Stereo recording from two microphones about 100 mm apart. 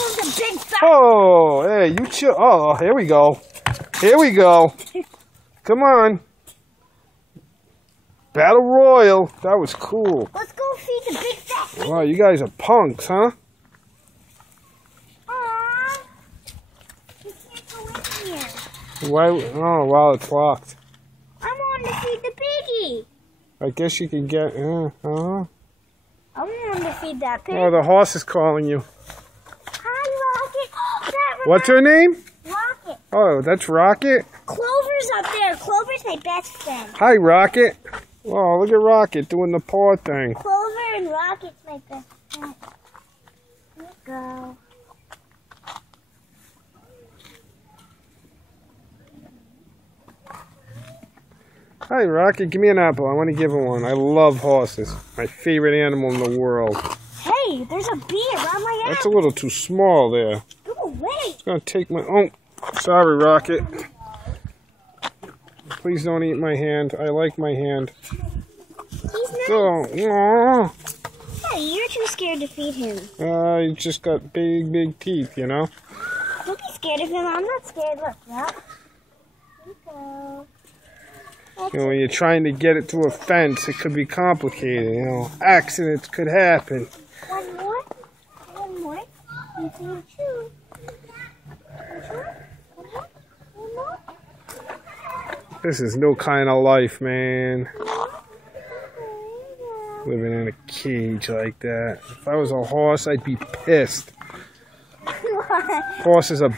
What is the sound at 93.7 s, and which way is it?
Chicken, 5° left (ahead or behind).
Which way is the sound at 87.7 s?
5° left (ahead or behind).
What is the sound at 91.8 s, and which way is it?
Pig, centre (ahead or behind).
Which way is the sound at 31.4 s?
10° right (ahead or behind).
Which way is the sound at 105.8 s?
Centre (ahead or behind).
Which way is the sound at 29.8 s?
30° left (ahead or behind).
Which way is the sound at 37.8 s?
Centre (ahead or behind).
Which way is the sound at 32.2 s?
5° left (ahead or behind).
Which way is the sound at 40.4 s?
90° left.